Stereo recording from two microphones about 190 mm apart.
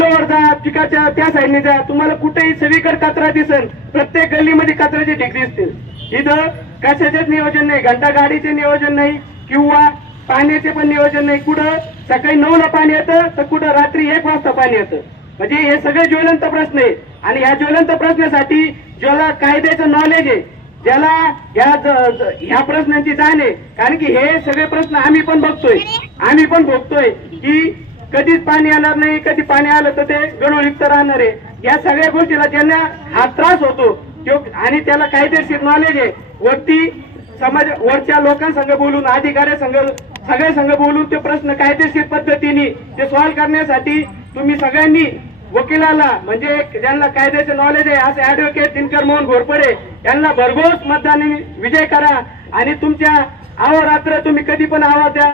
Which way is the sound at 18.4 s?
60° left (ahead or behind).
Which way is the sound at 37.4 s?
60° left (ahead or behind).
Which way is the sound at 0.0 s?
60° left (ahead or behind).